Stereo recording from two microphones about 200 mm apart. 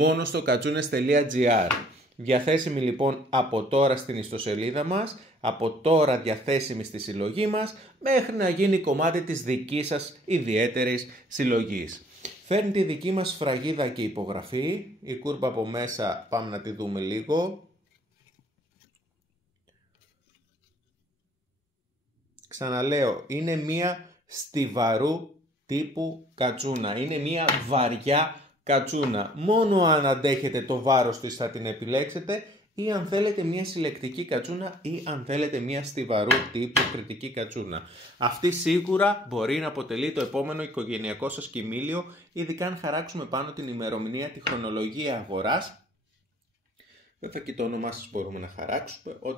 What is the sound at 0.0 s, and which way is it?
Speech, 55° right (ahead or behind).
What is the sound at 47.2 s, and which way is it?
Speech, 45° right (ahead or behind).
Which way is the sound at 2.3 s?
30° right (ahead or behind).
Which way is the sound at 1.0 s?
45° right (ahead or behind).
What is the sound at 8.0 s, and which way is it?
Speech, 45° right (ahead or behind).